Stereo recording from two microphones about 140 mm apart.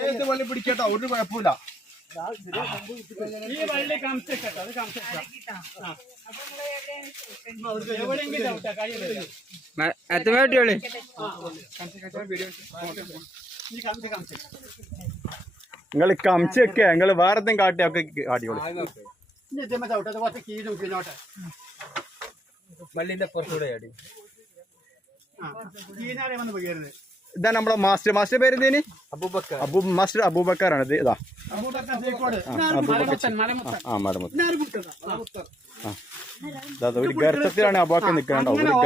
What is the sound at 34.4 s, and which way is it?
Speech, 80° right.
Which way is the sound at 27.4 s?
25° left (ahead or behind).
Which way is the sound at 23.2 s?
90° left.